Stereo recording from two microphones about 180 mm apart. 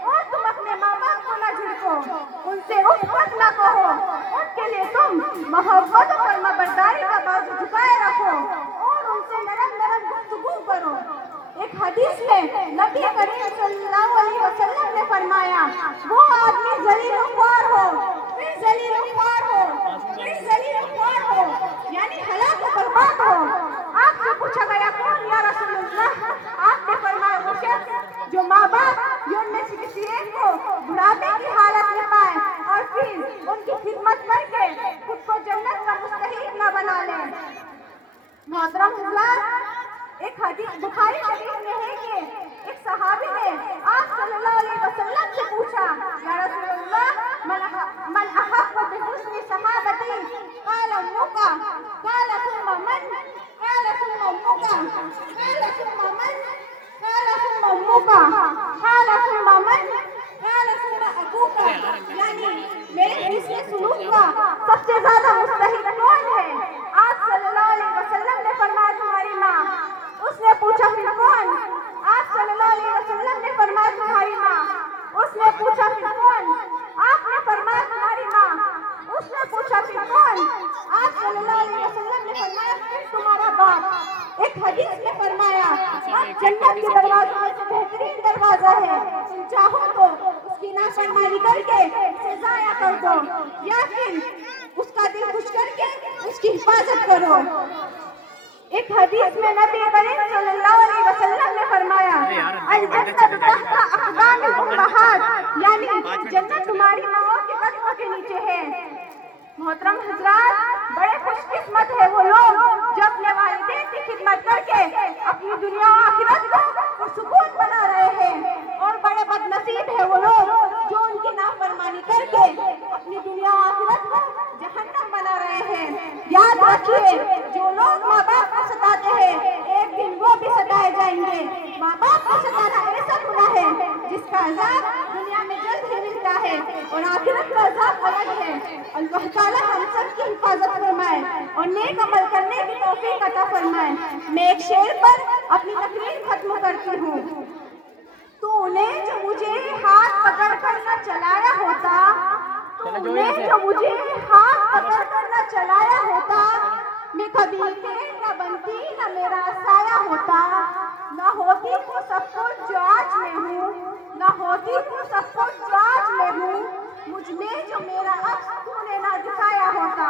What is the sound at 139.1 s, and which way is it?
Speech, 30° right (ahead or behind).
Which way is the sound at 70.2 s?
15° right (ahead or behind).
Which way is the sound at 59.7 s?
40° right (ahead or behind).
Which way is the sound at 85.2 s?
40° right (ahead or behind).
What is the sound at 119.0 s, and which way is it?
Wind instrument, centre (ahead or behind).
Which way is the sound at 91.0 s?
35° right (ahead or behind).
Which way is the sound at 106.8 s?
10° right (ahead or behind).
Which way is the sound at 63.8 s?
40° right (ahead or behind).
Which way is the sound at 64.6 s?
10° right (ahead or behind).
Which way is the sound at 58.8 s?
10° right (ahead or behind).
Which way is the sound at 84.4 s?
40° right (ahead or behind).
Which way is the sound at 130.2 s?
35° right (ahead or behind).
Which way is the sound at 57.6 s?
25° right (ahead or behind).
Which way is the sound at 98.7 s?
35° right (ahead or behind).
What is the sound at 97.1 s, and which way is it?
Speech, 35° right (ahead or behind).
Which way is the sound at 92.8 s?
15° right (ahead or behind).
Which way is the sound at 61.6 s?
45° right (ahead or behind).